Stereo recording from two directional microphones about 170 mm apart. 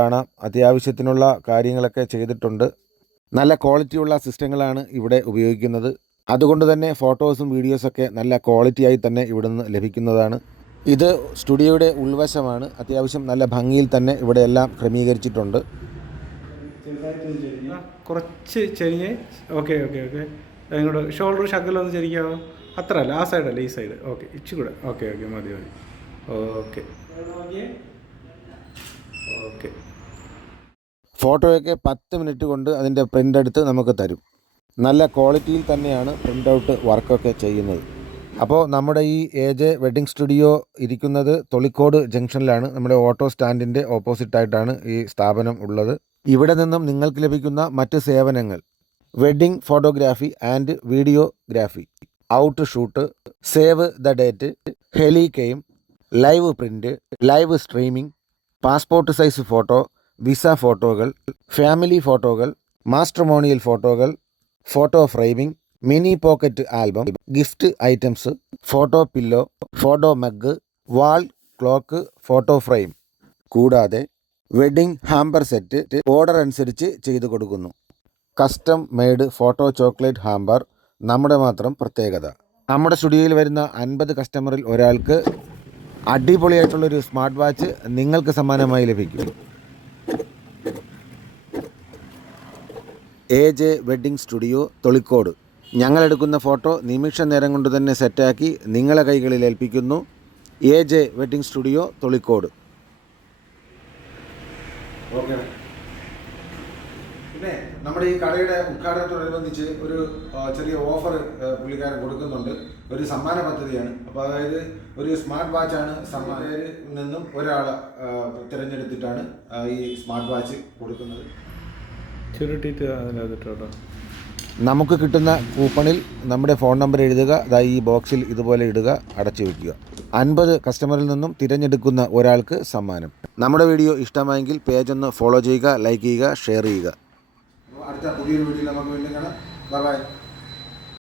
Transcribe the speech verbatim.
കാണാം. അത്യാവശ്യത്തിനുള്ള കാര്യങ്ങളൊക്കെ ചെയ്തിട്ടുണ്ട്. നല്ല ക്വാളിറ്റിയുള്ള സിസ്റ്റങ്ങളാണ് ഇവിടെ ഉപയോഗിക്കുന്നത്. അതുകൊണ്ട് തന്നെ ഫോട്ടോസും വീഡിയോസൊക്കെ നല്ല ക്വാളിറ്റിയായി തന്നെ ഇവിടുന്ന് ലഭിക്കുന്നതാണ്. ഇത് സ്റ്റുഡിയോയുടെ ഉൾവശമാണ്. അത്യാവശ്യം നല്ല ഭംഗിയിൽ തന്നെ ഇവിടെ എല്ലാം ക്രമീകരിച്ചിട്ടുണ്ട്. കുറച്ച് ചെരിഞ്ഞ് ഓക്കെ ഓക്കെ ഓക്കെ ഇങ്ങോട്ട് ഷോൾഡർ ശകലൊന്ന് ചെരിക്കാവോ? അത്ര അല്ല, ആ സൈഡല്ല, ഈ സൈഡ്. ഓക്കെ, ഇച്ചു കൂടെ. ഓക്കെ ഓക്കെ മതി മതി. Okay okay. ഫോട്ടോയൊക്കെ പത്ത് മിനിറ്റ് കൊണ്ട് അതിൻ്റെ പ്രിൻ്റ് എടുത്ത് നമുക്ക് തരും. നല്ല ക്വാളിറ്റിയിൽ തന്നെയാണ് പ്രിൻ്റ് ഔട്ട് വർക്കൊക്കെ ചെയ്യുന്നത്. അപ്പോൾ നമ്മുടെ ഈ എ ജെ വെഡ്ഡിംഗ് സ്റ്റുഡിയോ ഇരിക്കുന്നത് തൊളിക്കോട് ജംഗ്ഷനിലാണ്. നമ്മുടെ ഓട്ടോ സ്റ്റാൻഡിൻ്റെ ഓപ്പോസിറ്റായിട്ടാണ് ഈ സ്ഥാപനം ഉള്ളത്. ഇവിടെ നിന്നും നിങ്ങൾക്ക് ലഭിക്കുന്ന മറ്റ് സേവനങ്ങൾ wedding photography and videography, out shoot, save the date, ഹെലികെയിം, live print, live streaming, passport size photo, visa ഫോട്ടോകൾ, ഫാമിലി ഫോട്ടോകൾ, മാട്രിമോണിയൽ ഫോട്ടോകൾ, photo framing, mini pocket album, gift items, photo pillow, photo mug, വാൾ ക്ലോക്ക്, ഫോട്ടോ ഫ്രെയിം, കൂടാതെ wedding hamper set order അനുസരിച്ച് ചെയ്തു കൊടുക്കുന്നു. Custom made photo chocolate hamper നമ്മുടെ മാത്രം പ്രത്യേകത. നമ്മുടെ സ്റ്റുഡിയോയിൽ വരുന്ന അൻപത് കസ്റ്റമറിൽ ഒരാൾക്ക് അടിപൊളിയായിട്ടുള്ളൊരു സ്മാർട്ട് വാച്ച് നിങ്ങൾക്ക് സമ്മാനമായി ലഭിക്കും. A J wedding studio Tholicode. ഞങ്ങളെടുക്കുന്ന photo നിമിഷ നേരം കൊണ്ട് തന്നെ സെറ്റാക്കി നിങ്ങളെ കൈകളിൽ ഏൽപ്പിക്കുന്നു. A J wedding studio Tholicode. Okay. പിന്നെ നമ്മുടെ ഈ കടയുടെ ഉദ്ഘാടനത്തോടനുബന്ധിച്ച് ഒരു ചെറിയ ഓഫർ പുള്ളിക്കാരൻ കൊടുക്കുന്നുണ്ട്. ഒരു സമ്മാന പദ്ധതിയാണ്. അപ്പോൾ അതായത് ഒരു സ്മാർട്ട് വാച്ചാണ് സമ്മാനയിൽ നിന്നും ഒരാൾ തിരഞ്ഞെടുത്തിട്ടാണ് ഈ സ്മാർട്ട് വാച്ച് കൊടുക്കുന്നത്. നമുക്ക് കിട്ടുന്ന കൂപ്പണിൽ നമ്മുടെ ഫോൺ നമ്പർ എഴുതുക. അതായത് ഈ ബോക്സിൽ ഇതുപോലെ ഇടുക, അടച്ചു വയ്ക്കുക. അൻപത് കസ്റ്റമറിൽ നിന്നും തിരഞ്ഞെടുക്കുന്ന ഒരാൾക്ക് സമ്മാനം. നമ്മുടെ വീഡിയോ ഇഷ്ടമായെങ്കിൽ പേജ് ഒന്ന് ഫോളോ ചെയ്യുക, ലൈക്ക് ചെയ്യുക, ഷെയർ ചെയ്യുക. അടുത്ത പുതിയൊരു വീഡിയോയിൽ നമുക്ക് വീണ്ടും കാണാം. Bye bye.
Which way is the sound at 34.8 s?
40° right (ahead or behind).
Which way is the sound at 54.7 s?
30° right (ahead or behind).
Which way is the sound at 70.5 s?
25° right (ahead or behind).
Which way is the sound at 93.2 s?
25° right (ahead or behind).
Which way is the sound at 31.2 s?
40° right (ahead or behind).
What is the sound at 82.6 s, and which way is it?
Speech, 30° right (ahead or behind).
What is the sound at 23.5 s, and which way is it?
Speech, 5° right (ahead or behind).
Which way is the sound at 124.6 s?
25° right (ahead or behind).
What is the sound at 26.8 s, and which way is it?
Speech, 5° right (ahead or behind).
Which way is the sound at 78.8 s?
10° right (ahead or behind).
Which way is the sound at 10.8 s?
35° right (ahead or behind).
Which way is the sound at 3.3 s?
40° right (ahead or behind).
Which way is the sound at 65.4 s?
15° right (ahead or behind).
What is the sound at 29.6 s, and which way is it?
Speech, 10° right (ahead or behind).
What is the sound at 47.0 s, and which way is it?
Speech, 25° right (ahead or behind).